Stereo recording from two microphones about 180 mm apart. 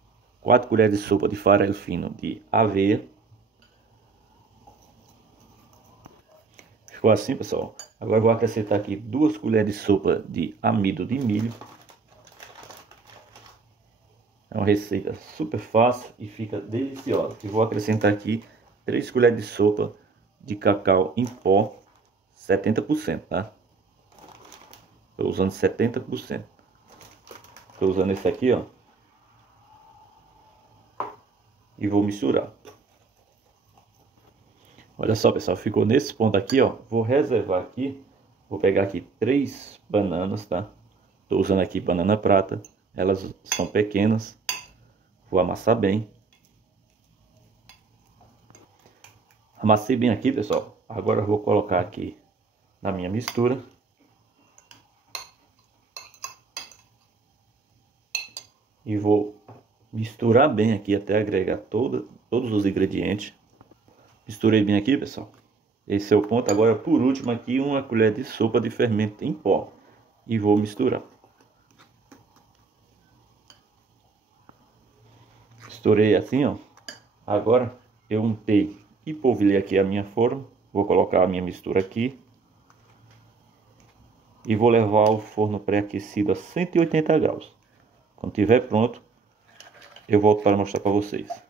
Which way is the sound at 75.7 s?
45° right (ahead or behind).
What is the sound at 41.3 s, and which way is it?
Speech, 55° right (ahead or behind).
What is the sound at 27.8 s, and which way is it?
Speech, 45° right (ahead or behind).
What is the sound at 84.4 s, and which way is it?
Speech, 45° right (ahead or behind).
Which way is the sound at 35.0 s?
50° right (ahead or behind).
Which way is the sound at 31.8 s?
50° right (ahead or behind).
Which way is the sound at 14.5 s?
60° right (ahead or behind).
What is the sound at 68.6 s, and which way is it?
Speech, 55° right (ahead or behind).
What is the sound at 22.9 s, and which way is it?
Speech, 60° right (ahead or behind).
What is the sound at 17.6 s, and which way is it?
Speech, 55° right (ahead or behind).